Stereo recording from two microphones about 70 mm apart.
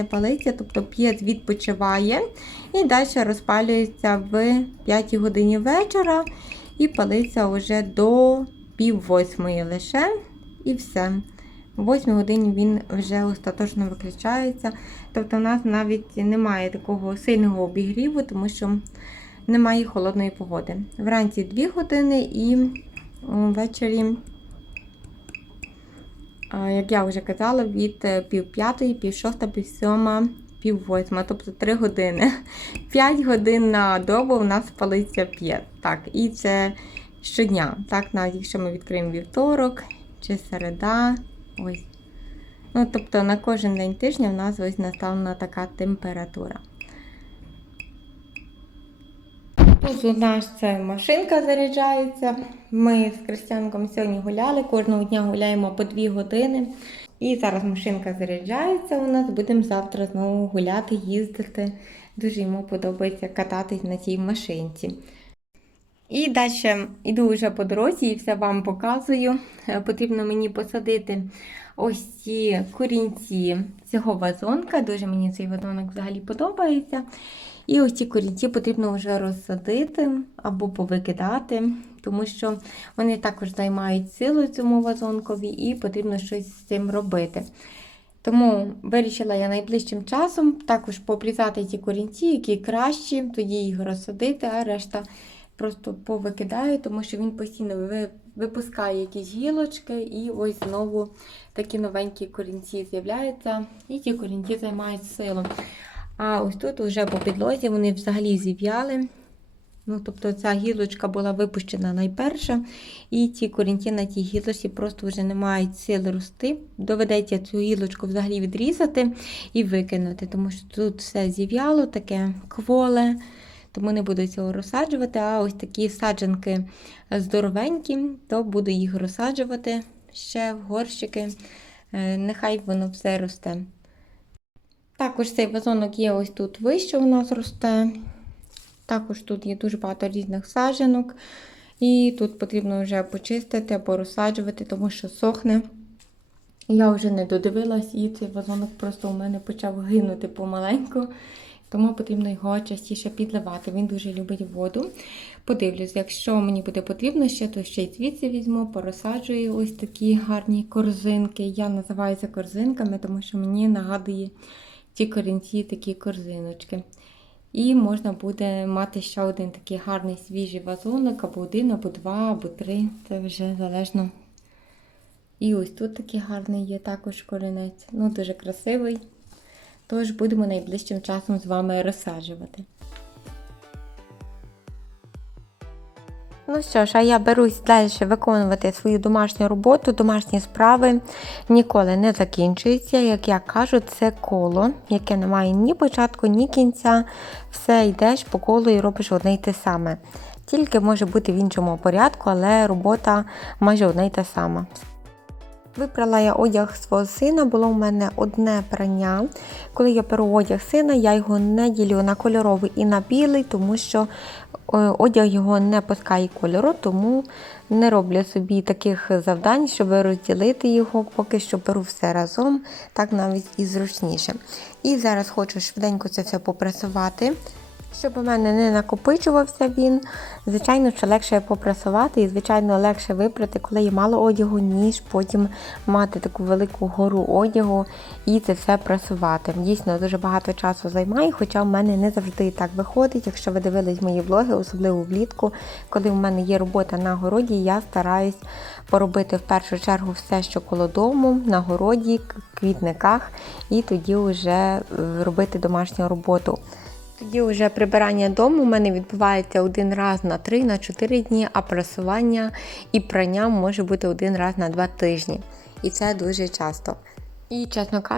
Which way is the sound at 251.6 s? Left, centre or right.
Centre.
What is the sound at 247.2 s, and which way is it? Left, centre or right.
Speech, right.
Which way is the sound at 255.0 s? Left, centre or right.
Right.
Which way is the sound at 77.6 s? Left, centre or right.
Left.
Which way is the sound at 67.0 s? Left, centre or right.
Right.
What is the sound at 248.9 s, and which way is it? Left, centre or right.
Speech, centre.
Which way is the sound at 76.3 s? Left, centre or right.
Left.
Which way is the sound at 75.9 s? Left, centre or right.
Centre.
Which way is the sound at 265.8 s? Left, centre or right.
Left.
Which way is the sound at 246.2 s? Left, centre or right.
Centre.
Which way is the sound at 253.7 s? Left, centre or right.
Centre.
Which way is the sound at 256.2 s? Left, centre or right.
Centre.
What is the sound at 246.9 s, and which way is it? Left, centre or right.
Speech, right.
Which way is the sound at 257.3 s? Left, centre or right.
Left.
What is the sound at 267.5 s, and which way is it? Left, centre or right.
Speech, centre.